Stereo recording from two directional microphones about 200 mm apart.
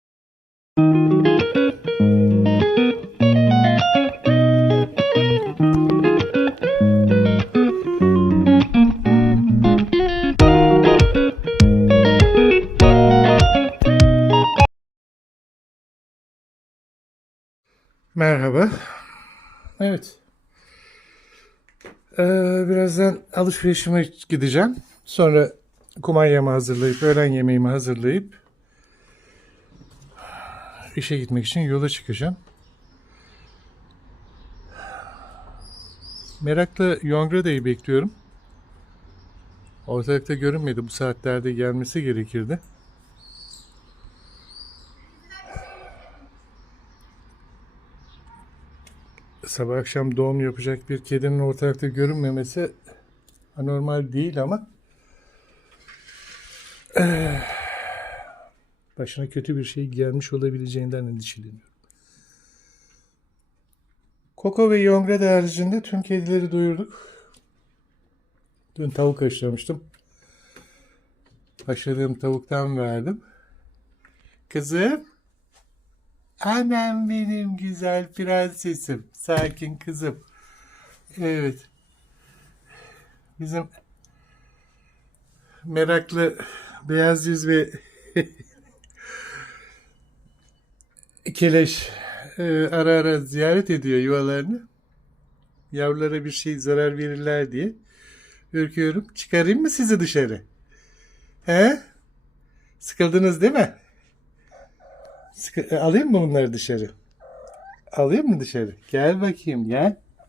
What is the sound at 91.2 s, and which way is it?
Speech, 30° right (ahead or behind).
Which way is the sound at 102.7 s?
Centre (ahead or behind).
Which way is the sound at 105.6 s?
15° left (ahead or behind).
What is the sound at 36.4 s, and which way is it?
Speech, centre (ahead or behind).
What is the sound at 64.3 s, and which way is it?
Speech, 10° left (ahead or behind).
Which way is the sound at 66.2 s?
15° left (ahead or behind).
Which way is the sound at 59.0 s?
40° left (ahead or behind).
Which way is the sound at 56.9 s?
10° left (ahead or behind).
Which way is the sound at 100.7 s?
5° right (ahead or behind).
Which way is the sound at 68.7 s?
20° left (ahead or behind).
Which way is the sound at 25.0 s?
25° right (ahead or behind).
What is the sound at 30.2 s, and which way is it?
Speech, 10° right (ahead or behind).